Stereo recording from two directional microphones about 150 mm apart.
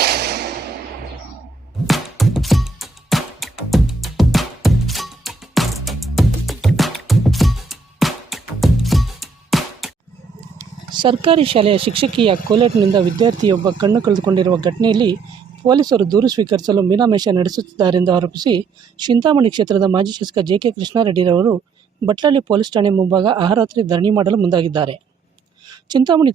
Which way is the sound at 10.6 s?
30° right (ahead or behind).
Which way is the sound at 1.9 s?
Centre (ahead or behind).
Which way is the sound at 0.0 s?
90° right.